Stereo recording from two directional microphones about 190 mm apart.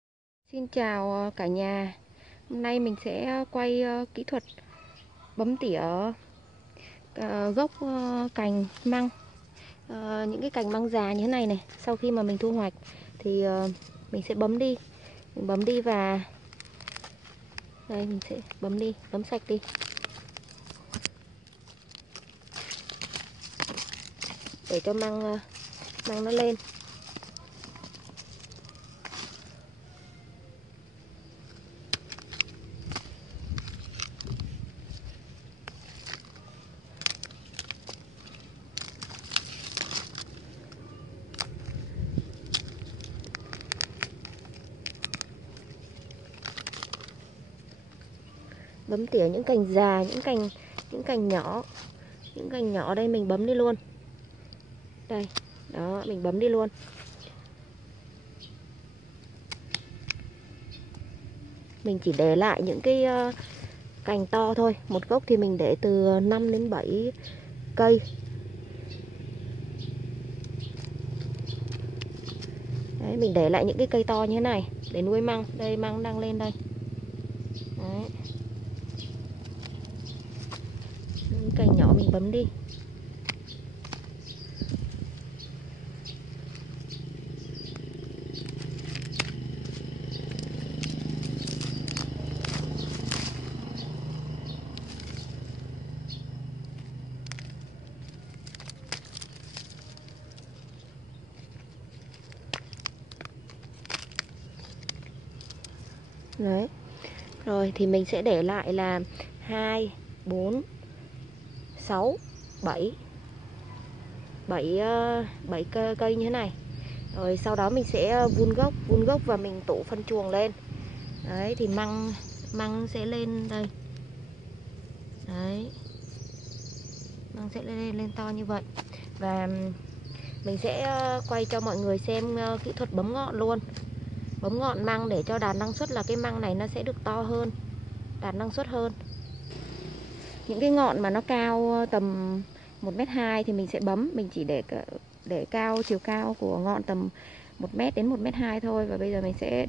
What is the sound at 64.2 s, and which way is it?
Speech, 10° right (ahead or behind).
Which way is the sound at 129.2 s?
5° right (ahead or behind).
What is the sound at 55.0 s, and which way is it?
Speech, 5° right (ahead or behind).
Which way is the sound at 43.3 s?
15° right (ahead or behind).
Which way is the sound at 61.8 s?
10° right (ahead or behind).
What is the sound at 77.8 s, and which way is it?
Vehicle, 5° right (ahead or behind).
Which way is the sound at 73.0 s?
10° right (ahead or behind).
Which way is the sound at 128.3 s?
Centre (ahead or behind).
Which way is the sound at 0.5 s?
5° right (ahead or behind).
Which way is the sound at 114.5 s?
5° right (ahead or behind).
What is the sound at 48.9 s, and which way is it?
Speech, 15° right (ahead or behind).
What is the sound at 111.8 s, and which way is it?
Speech, 10° right (ahead or behind).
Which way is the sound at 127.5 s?
Centre (ahead or behind).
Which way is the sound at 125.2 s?
Centre (ahead or behind).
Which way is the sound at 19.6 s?
20° right (ahead or behind).